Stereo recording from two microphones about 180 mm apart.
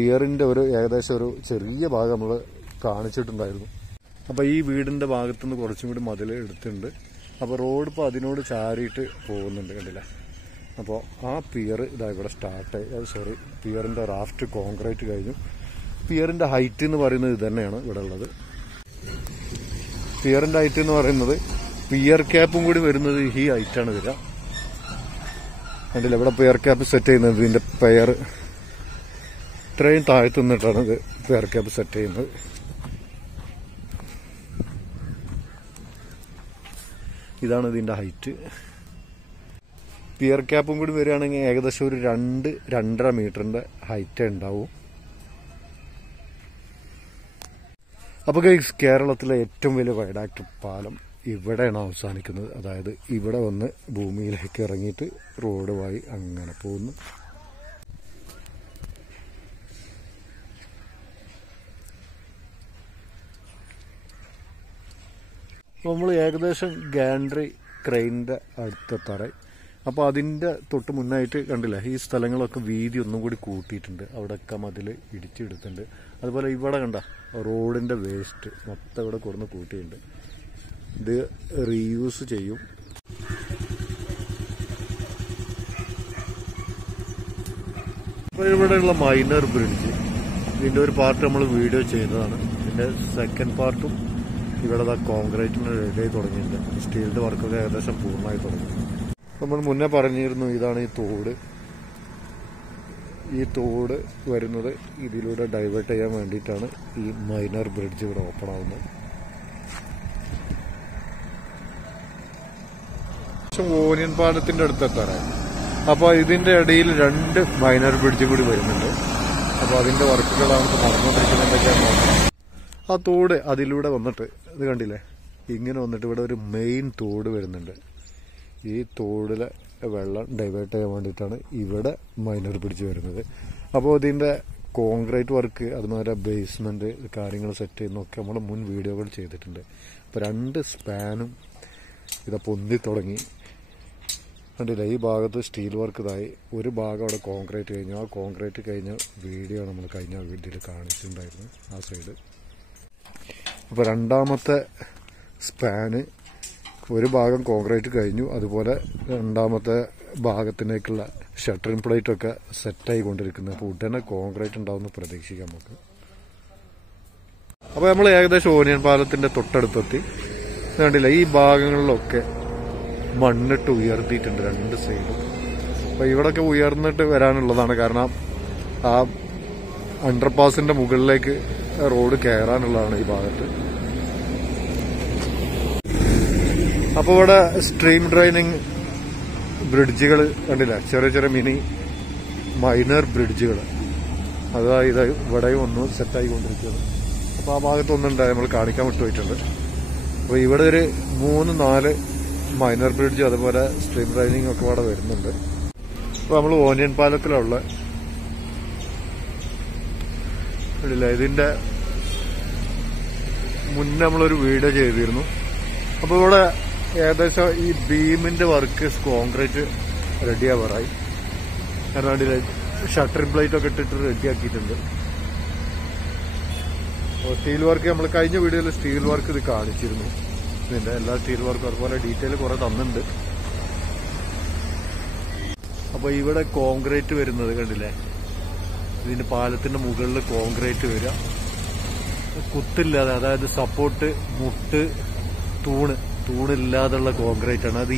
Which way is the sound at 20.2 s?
20° left (ahead or behind).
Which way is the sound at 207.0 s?
15° left (ahead or behind).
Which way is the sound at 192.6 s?
15° left (ahead or behind).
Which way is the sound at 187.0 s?
10° left (ahead or behind).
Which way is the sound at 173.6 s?
45° right (ahead or behind).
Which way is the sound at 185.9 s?
80° left.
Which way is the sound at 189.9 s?
15° left (ahead or behind).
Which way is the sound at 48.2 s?
Centre (ahead or behind).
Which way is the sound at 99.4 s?
10° right (ahead or behind).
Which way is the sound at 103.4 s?
10° right (ahead or behind).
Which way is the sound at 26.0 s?
20° left (ahead or behind).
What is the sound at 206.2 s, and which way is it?
A man's voice, centre (ahead or behind).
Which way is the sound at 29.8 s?
5° right (ahead or behind).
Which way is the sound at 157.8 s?
15° left (ahead or behind).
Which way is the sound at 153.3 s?
5° right (ahead or behind).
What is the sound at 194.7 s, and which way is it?
Speech, 5° left (ahead or behind).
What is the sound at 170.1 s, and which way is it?
Vehicle, 80° left.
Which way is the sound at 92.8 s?
10° left (ahead or behind).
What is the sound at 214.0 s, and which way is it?
A man's voice, centre (ahead or behind).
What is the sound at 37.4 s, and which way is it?
Speech, centre (ahead or behind).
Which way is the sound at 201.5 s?
10° left (ahead or behind).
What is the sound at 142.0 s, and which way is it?
Speech, 15° left (ahead or behind).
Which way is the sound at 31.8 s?
Centre (ahead or behind).